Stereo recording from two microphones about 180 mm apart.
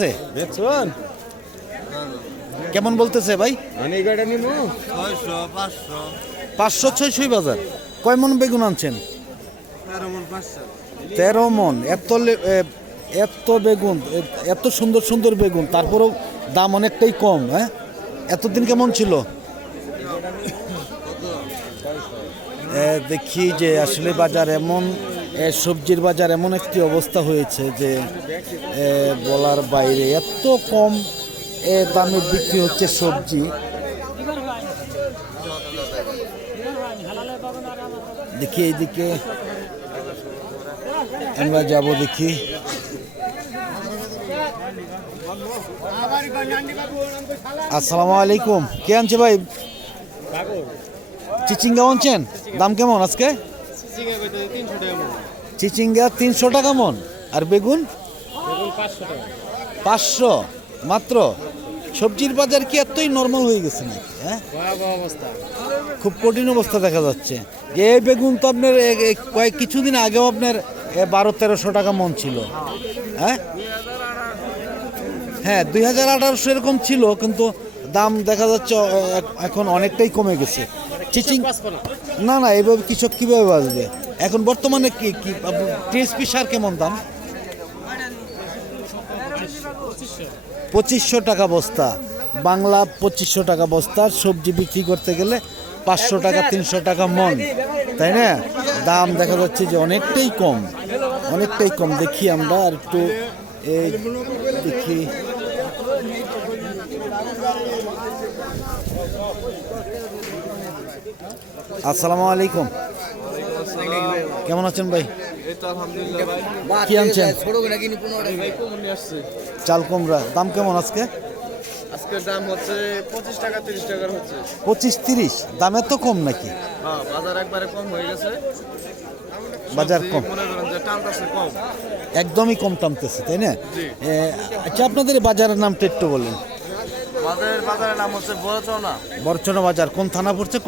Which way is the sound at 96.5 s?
5° right (ahead or behind).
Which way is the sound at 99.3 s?
40° right (ahead or behind).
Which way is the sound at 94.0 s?
40° right (ahead or behind).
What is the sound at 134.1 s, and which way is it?
Speech, 40° right (ahead or behind).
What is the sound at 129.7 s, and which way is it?
Speech, 15° right (ahead or behind).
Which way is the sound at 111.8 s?
20° right (ahead or behind).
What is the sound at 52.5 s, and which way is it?
Speech, 15° right (ahead or behind).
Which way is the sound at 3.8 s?
55° left (ahead or behind).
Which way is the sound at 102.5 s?
40° right (ahead or behind).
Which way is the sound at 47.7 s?
10° right (ahead or behind).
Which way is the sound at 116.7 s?
65° right (ahead or behind).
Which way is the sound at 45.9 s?
50° right (ahead or behind).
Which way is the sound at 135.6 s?
15° right (ahead or behind).